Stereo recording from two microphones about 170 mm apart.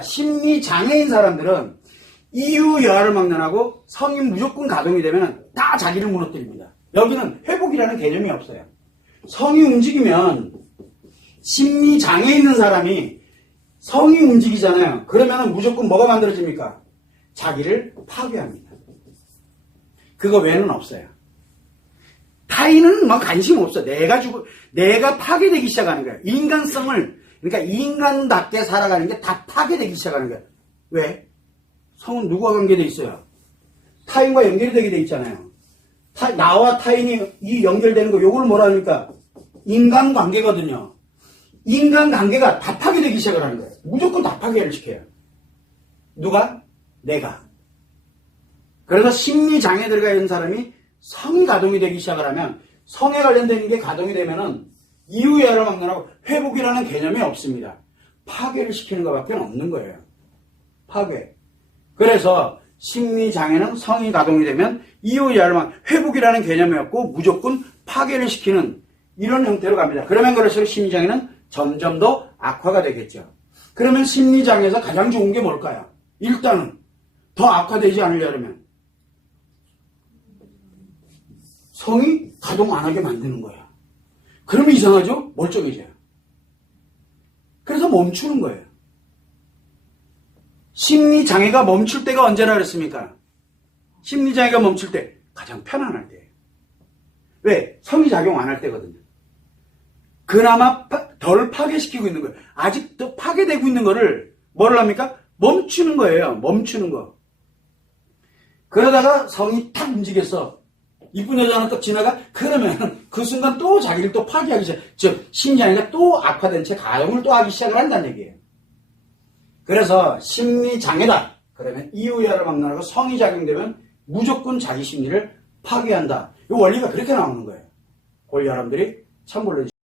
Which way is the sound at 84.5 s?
30° left (ahead or behind).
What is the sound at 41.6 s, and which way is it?
Speech, 15° left (ahead or behind).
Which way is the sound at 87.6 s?
30° left (ahead or behind).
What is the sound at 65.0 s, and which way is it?
A man's voice, centre (ahead or behind).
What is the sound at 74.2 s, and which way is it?
Speech, 25° left (ahead or behind).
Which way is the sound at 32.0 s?
20° left (ahead or behind).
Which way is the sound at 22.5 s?
10° left (ahead or behind).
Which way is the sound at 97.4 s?
Centre (ahead or behind).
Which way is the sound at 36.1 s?
15° left (ahead or behind).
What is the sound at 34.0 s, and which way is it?
Speech, 20° left (ahead or behind).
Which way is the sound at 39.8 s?
30° left (ahead or behind).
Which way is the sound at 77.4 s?
25° left (ahead or behind).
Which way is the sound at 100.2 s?
5° left (ahead or behind).